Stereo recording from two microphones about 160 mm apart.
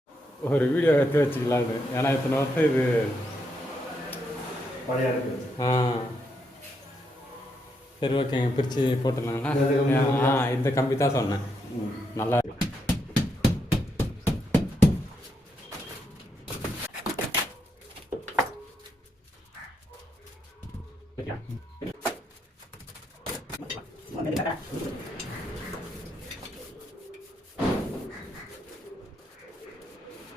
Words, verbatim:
ஒரு வீடியோ எடுத்து வச்சுக்கலான்னு. ஏன்னா இத்தனை வருஷம் இது பழைய இருக்கு. ஆ சரி ஓகேங்க, பிரித்து போட்டுடலாங்களா? ஆ இந்த கம்பி தான் சொன்னேன், நல்லா இருக்கு.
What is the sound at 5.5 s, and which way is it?
A man's voice, 30° left (ahead or behind).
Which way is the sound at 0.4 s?
10° left (ahead or behind).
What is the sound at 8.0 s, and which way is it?
A man's voice, 30° left (ahead or behind).